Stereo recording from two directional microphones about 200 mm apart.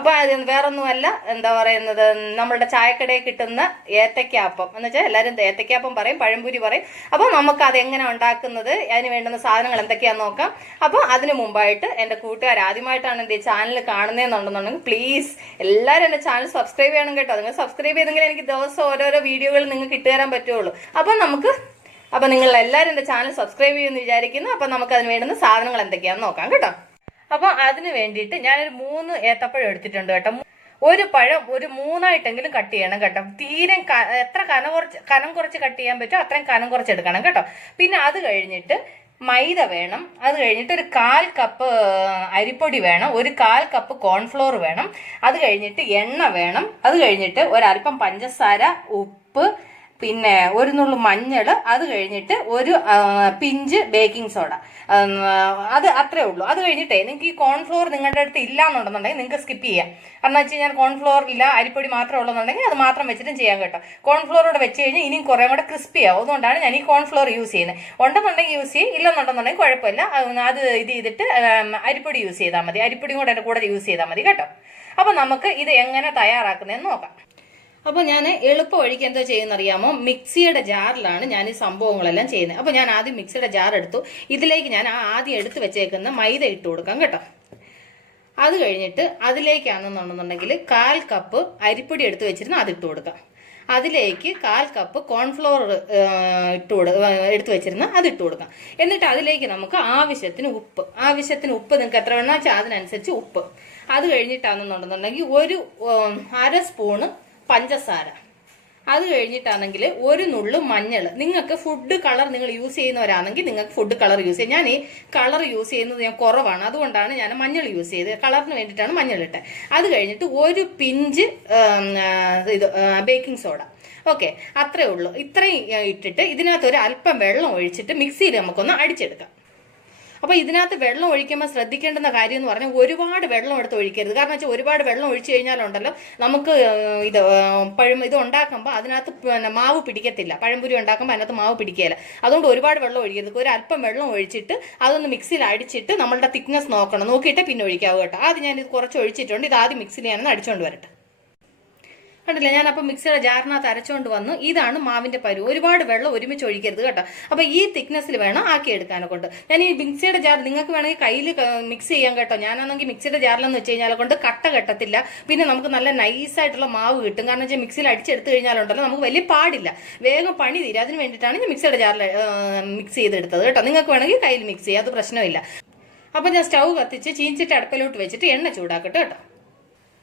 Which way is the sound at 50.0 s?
Centre (ahead or behind).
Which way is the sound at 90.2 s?
50° left (ahead or behind).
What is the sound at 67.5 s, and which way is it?
A woman's voice, centre (ahead or behind).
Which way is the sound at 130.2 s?
45° left (ahead or behind).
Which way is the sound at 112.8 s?
50° left (ahead or behind).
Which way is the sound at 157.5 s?
50° left (ahead or behind).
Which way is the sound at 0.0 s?
Centre (ahead or behind).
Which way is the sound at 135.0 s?
45° left (ahead or behind).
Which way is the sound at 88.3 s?
50° left (ahead or behind).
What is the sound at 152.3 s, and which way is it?
A woman's voice, 50° left (ahead or behind).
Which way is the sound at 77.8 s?
50° left (ahead or behind).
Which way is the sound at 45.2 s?
Centre (ahead or behind).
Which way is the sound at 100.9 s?
50° left (ahead or behind).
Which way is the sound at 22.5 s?
5° right (ahead or behind).